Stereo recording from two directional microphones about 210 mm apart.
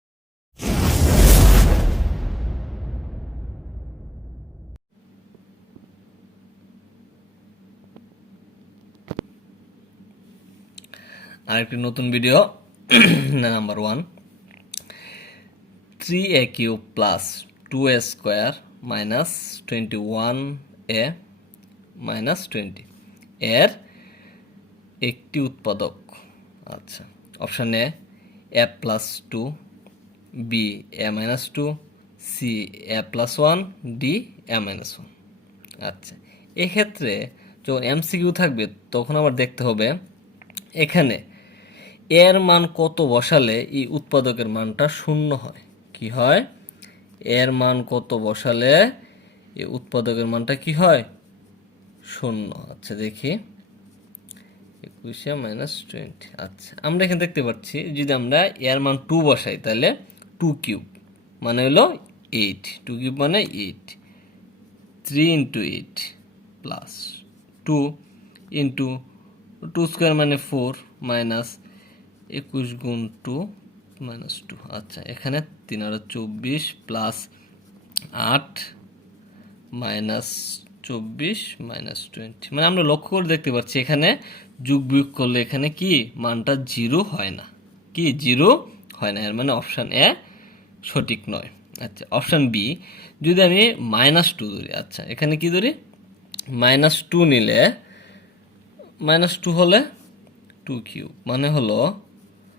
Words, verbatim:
আরেকটি নতুন video number one three এ cube plus two এ square minus twenty one এ minus twenty এর একটি উৎপাদক। আচ্ছা, option A A plus two, B A minus two, C A plus one, D A minus one. আচ্ছা, এক্ষেত্রে যখন MCQ থাকবে তখন আবার দেখতে হবে এখানে এর মান কত বসালে এই উৎপাদকের মানটা শূন্য হয়। কি হয়? এর মান কত বসালে এই উৎপাদকের মানটা কি হয়? শূন্য। আচ্ছা, দেখি একুশে মাইনাস টোয়েন্টি। আচ্ছা, আমরা এখানে দেখতে পাচ্ছি যদি আমরা এর মান টু বসাই তাহলে টু কিউব মানে হলো এইট, টু কিউব মানে eight, three into eight plus two into two square মানে ফোর মাইনাস একুশ গুণ টু মাইনাস টু। আচ্ছা, এখানে তিন আর চব্বিশ প্লাস আট মাইনাস চব্বিশ মাইনাস টোয়েন্টি। মানে আমরা লক্ষ্য করে দেখতে পাচ্ছি এখানে যোগ বিয়োগ করলে এখানে কি মানটা জিরো হয় না। কি জিরো হয় না, এর মানে অপশান এ সঠিক নয়। আচ্ছা, অপশান বি যদি আমি মাইনাস টু ধরি। আচ্ছা, এখানে কি ধরি? মাইনাস টু নিলে মাইনাস টু হলে টু কিউব মানে হলো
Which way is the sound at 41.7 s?
55° left (ahead or behind).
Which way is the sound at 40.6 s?
50° left (ahead or behind).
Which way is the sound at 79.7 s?
50° left (ahead or behind).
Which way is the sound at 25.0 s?
50° left (ahead or behind).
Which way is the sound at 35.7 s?
50° left (ahead or behind).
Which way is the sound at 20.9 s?
50° left (ahead or behind).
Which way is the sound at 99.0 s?
50° left (ahead or behind).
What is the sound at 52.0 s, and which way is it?
Speech, 60° left (ahead or behind).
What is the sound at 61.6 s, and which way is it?
Speech, 50° left (ahead or behind).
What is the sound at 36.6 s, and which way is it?
Speech, 50° left (ahead or behind).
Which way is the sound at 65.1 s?
45° left (ahead or behind).